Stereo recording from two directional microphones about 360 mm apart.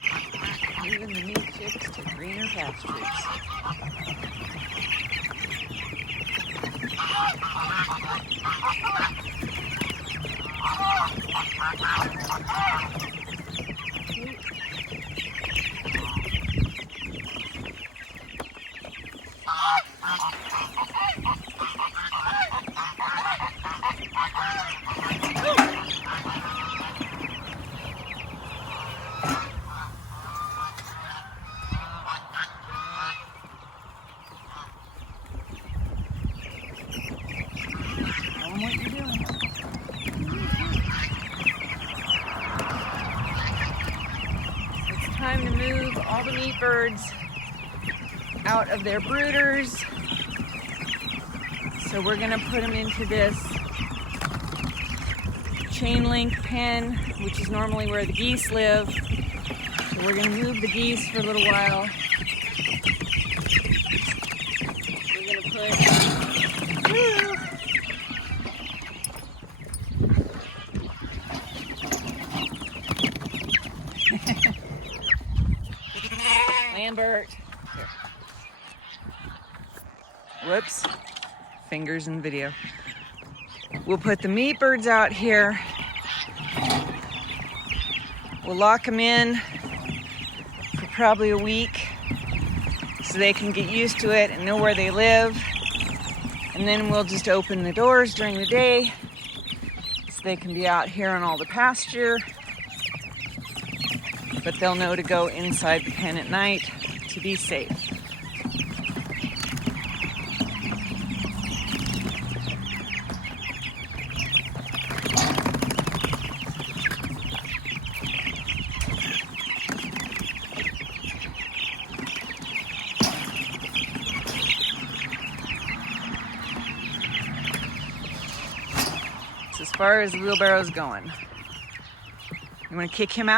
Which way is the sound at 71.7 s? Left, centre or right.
Centre.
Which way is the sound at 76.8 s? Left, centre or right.
Centre.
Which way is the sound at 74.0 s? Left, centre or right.
Right.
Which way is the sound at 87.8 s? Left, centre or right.
Centre.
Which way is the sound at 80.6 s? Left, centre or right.
Centre.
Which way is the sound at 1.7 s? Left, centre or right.
Centre.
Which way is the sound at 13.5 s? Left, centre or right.
Centre.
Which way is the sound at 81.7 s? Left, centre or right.
Centre.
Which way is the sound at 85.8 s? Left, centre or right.
Centre.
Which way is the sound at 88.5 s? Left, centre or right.
Centre.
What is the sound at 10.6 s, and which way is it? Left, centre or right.
Fowl, centre.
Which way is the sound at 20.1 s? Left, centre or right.
Right.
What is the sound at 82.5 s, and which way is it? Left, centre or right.
Speech, centre.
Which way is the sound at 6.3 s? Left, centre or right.
Centre.